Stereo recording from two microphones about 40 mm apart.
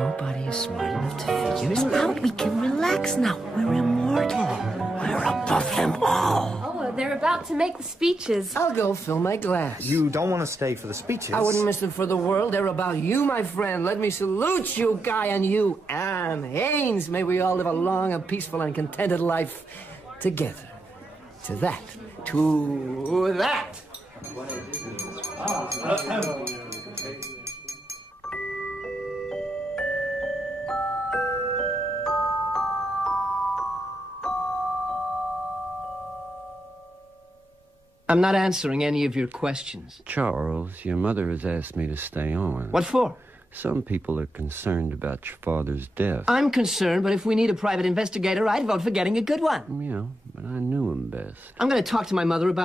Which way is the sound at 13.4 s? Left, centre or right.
Left.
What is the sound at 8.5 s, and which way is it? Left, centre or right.
A woman's voice, left.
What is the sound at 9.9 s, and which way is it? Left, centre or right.
Speech, right.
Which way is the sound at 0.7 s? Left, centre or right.
Centre.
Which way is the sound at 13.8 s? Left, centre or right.
Left.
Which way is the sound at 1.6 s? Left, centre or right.
Centre.